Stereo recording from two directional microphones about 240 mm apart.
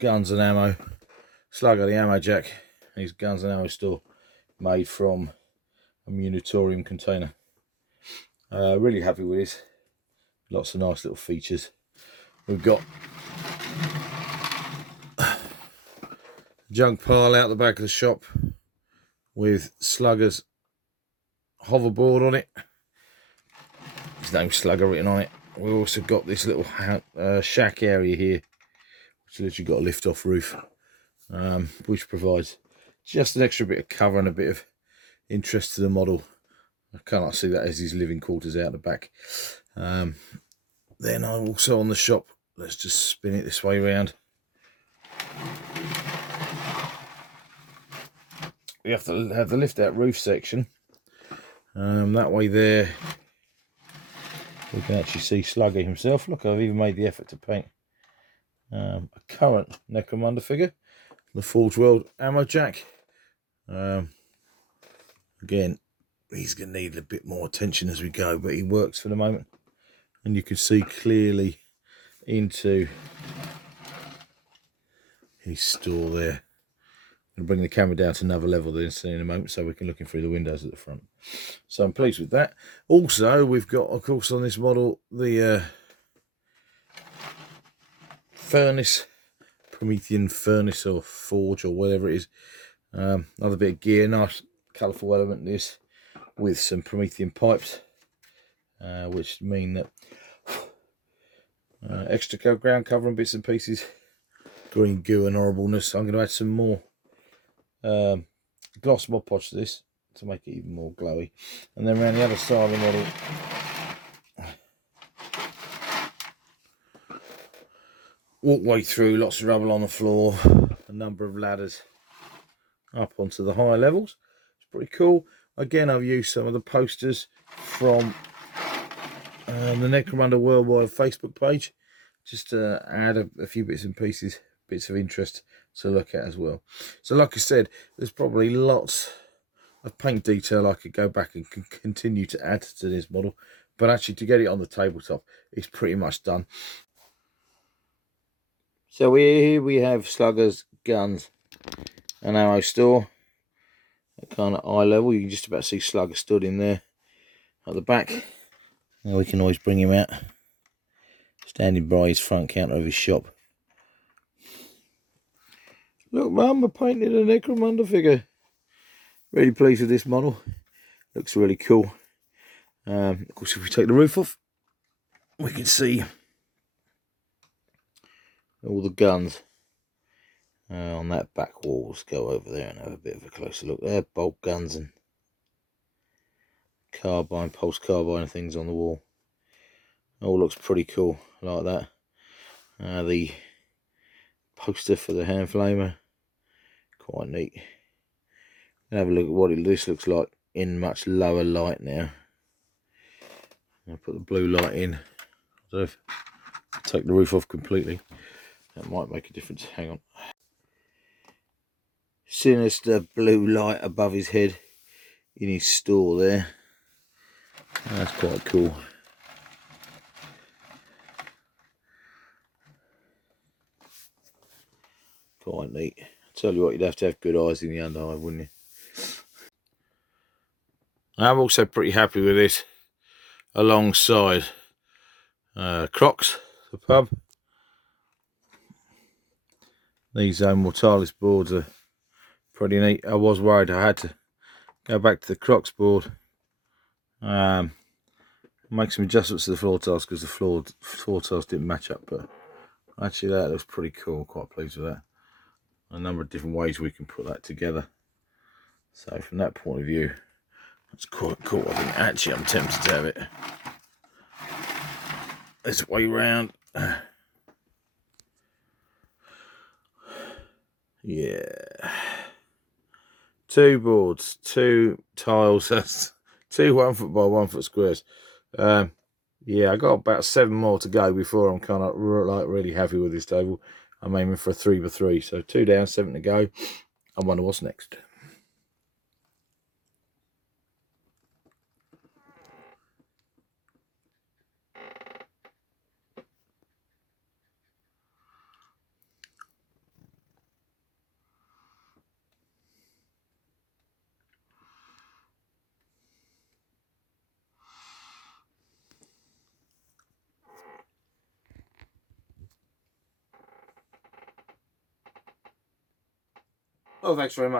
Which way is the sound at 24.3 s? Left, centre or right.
Right.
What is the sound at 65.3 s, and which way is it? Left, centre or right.
Speech, right.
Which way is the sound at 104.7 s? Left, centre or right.
Right.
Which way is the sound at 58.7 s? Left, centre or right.
Right.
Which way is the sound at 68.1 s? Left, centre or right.
Right.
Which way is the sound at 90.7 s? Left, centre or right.
Right.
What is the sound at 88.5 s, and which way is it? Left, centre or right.
Speech, right.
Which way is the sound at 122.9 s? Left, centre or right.
Right.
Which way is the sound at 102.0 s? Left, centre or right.
Right.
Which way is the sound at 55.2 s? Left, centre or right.
Right.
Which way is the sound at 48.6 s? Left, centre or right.
Right.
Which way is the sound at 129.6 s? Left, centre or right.
Right.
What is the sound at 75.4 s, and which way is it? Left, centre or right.
Speech, right.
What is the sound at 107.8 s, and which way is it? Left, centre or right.
Speech, right.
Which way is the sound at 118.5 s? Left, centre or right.
Right.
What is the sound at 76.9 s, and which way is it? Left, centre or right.
Speech, right.